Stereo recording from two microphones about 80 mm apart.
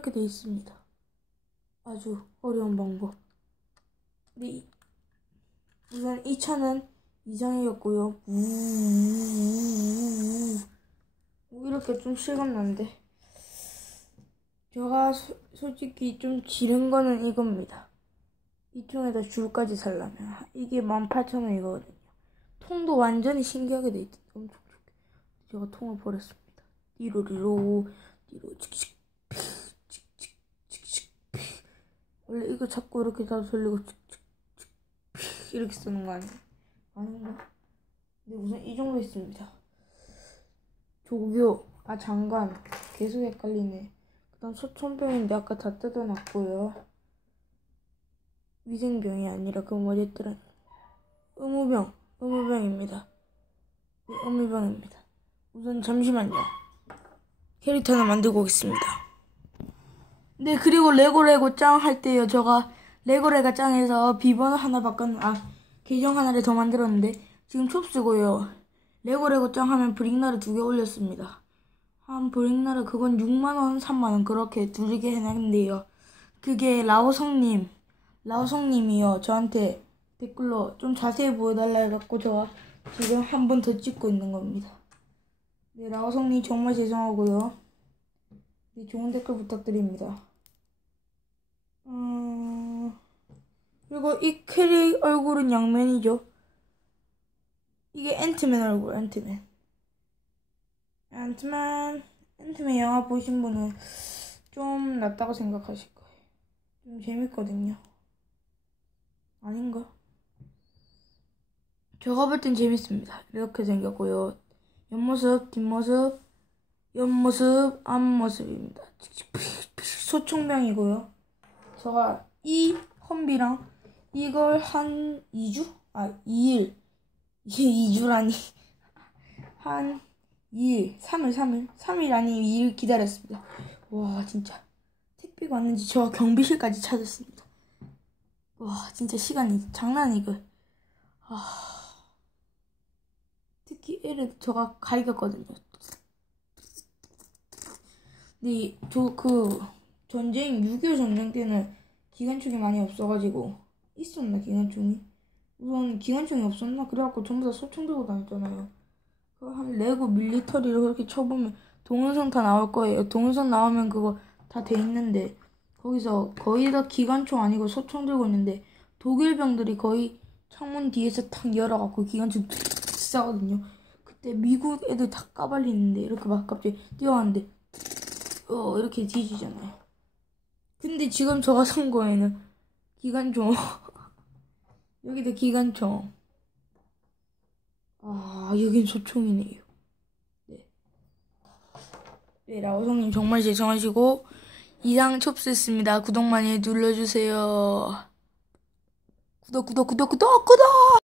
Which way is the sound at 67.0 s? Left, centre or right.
Right.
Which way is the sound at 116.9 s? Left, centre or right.
Right.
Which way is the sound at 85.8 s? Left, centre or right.
Right.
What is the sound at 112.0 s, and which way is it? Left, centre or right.
A woman's voice, right.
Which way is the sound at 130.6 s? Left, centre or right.
Right.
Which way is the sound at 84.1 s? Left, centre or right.
Right.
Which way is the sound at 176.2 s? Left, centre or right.
Right.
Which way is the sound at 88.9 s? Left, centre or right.
Right.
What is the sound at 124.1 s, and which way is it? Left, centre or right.
A woman's voice, right.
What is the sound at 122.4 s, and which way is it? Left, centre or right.
A child's voice, right.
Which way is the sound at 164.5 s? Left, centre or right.
Centre.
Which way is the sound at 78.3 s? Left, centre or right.
Right.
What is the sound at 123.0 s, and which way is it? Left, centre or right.
Speech, right.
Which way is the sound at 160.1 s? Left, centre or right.
Right.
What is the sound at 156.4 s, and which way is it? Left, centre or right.
Speech, right.